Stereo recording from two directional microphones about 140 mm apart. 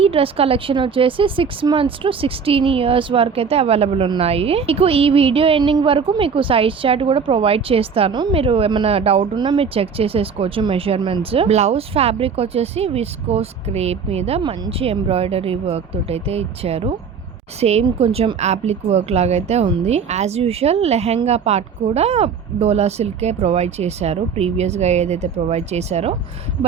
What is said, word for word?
ఈ dress collection వచ్చేసి six months to sixteen years వరకు అయితే అవైలబుల్ ఉన్నాయి. మీకు ఈ వీడియో ఎండింగ్ వరకు మీకు సైజ్ చార్ట్ కూడా ప్రొవైడ్ చేస్తాను. మీరు ఏమైనా డౌట్ ఉన్నా మీరు చెక్ చేసేసుకోవచ్చు మెజర్మెంట్స్. బ్లౌజ్ ఫ్యాబ్రిక్ వచ్చేసి విస్కోస్ క్రేప్ మీద మంచి ఎంబ్రాయిడరీ వర్క్ తోటి అయితే ఇచ్చారు. సేమ్ కొంచెం యాప్లిక్ వర్క్ లాగా అయితే ఉంది. యాజ్ యూజువల్ లెహెంగా పార్ట్ కూడా డోలా సిల్కే ప్రొవైడ్ చేశారు, ప్రీవియస్గా ఏదైతే ప్రొవైడ్ చేశారో. బట్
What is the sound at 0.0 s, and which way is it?
Speech, 40° right (ahead or behind).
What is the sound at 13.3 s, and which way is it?
A woman's voice, 50° right (ahead or behind).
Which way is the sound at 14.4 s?
30° right (ahead or behind).